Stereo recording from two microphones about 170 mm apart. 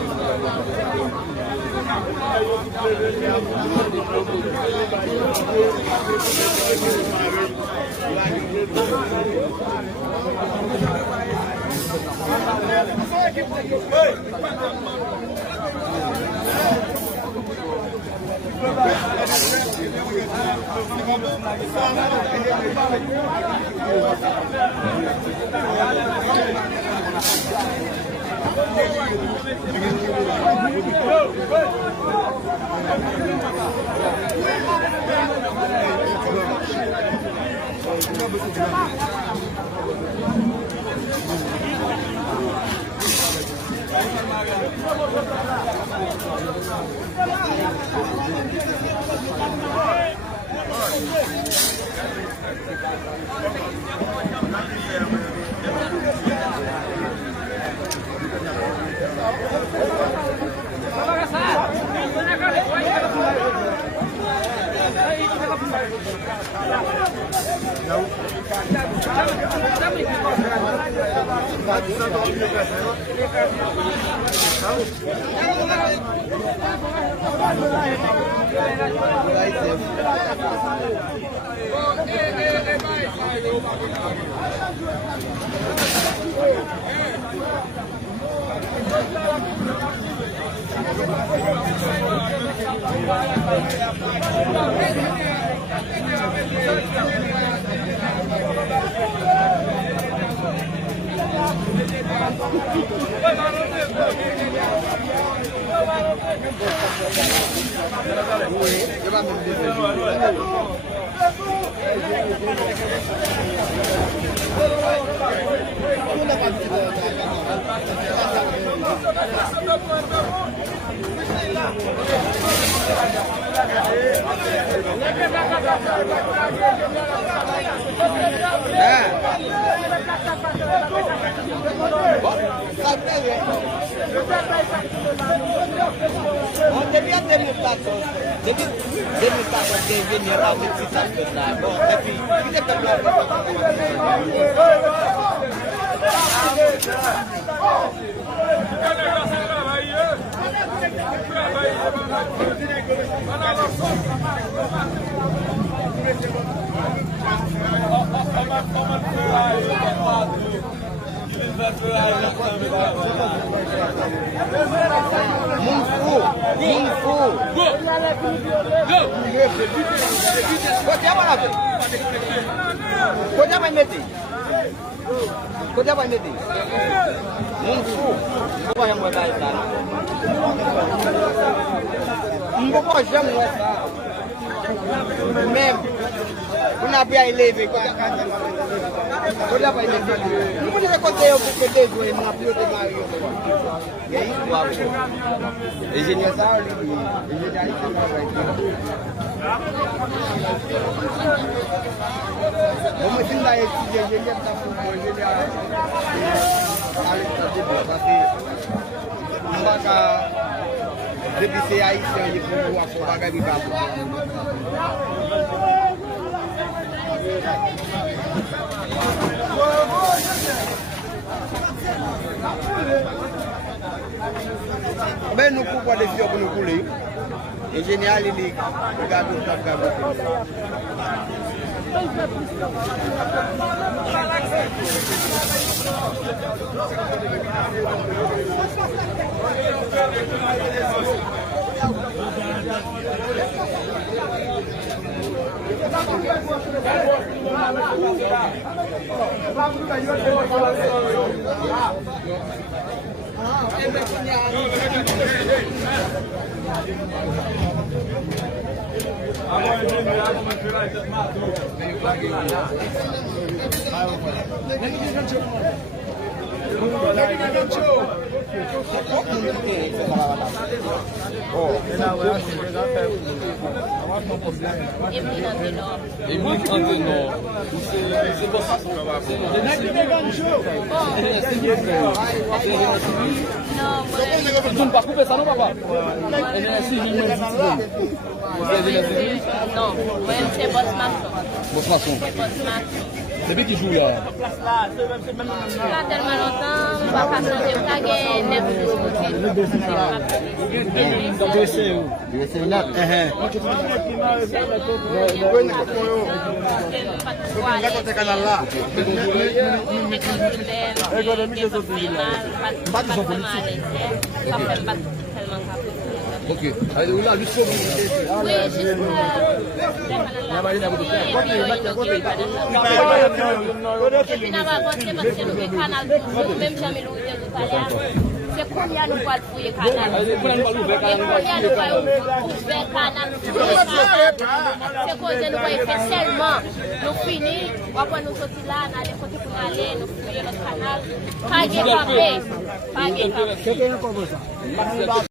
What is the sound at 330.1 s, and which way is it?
Speech, 40° left (ahead or behind).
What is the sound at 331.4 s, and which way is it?
Speech, centre (ahead or behind).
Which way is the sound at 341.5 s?
Centre (ahead or behind).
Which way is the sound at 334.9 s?
Centre (ahead or behind).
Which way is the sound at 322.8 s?
5° left (ahead or behind).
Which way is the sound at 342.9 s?
5° right (ahead or behind).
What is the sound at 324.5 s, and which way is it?
Speech, centre (ahead or behind).